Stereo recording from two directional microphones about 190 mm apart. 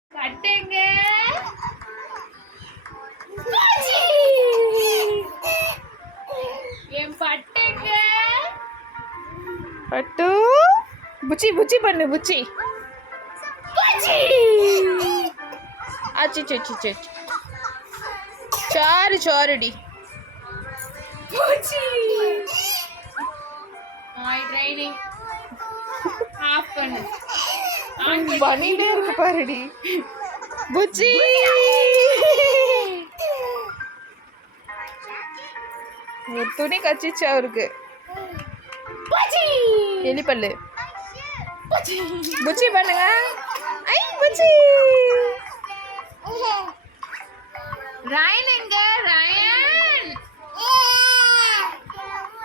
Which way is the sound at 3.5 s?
30° right (ahead or behind).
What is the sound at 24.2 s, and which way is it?
A child's voice, 25° right (ahead or behind).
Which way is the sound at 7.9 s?
25° right (ahead or behind).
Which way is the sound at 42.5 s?
15° right (ahead or behind).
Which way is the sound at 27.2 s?
15° right (ahead or behind).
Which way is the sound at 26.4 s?
35° right (ahead or behind).